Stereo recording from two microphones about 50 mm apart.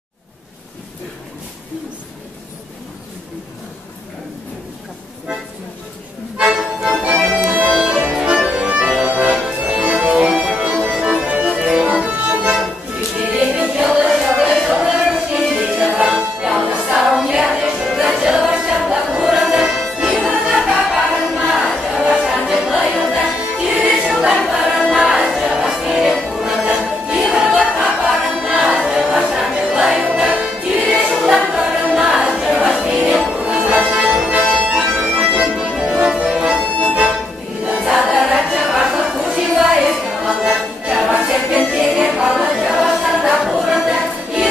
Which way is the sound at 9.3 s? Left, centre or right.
Right.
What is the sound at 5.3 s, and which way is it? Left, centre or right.
Music, right.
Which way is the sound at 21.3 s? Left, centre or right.
Centre.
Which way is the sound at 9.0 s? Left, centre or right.
Right.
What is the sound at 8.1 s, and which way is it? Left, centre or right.
Music, right.